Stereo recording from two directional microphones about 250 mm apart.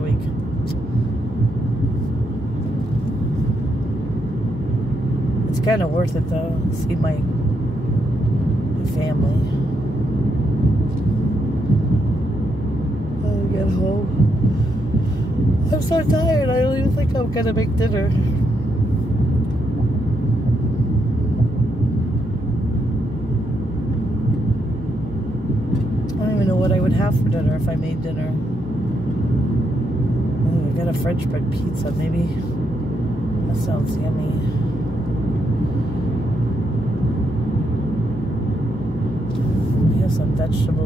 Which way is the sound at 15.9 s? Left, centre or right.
Centre.